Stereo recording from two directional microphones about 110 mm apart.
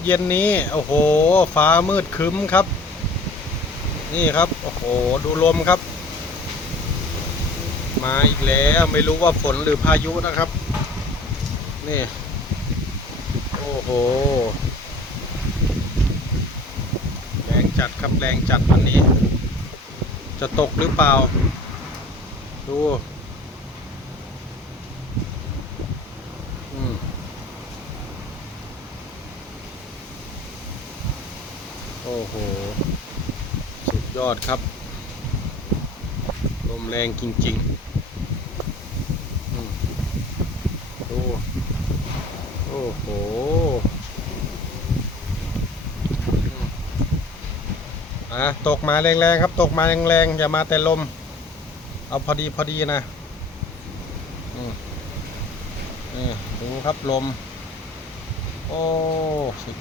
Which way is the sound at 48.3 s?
15° left (ahead or behind).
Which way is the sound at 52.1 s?
20° left (ahead or behind).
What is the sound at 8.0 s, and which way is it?
Speech, 20° left (ahead or behind).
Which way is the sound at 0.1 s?
15° left (ahead or behind).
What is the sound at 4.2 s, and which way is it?
Speech, 15° left (ahead or behind).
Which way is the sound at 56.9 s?
40° left (ahead or behind).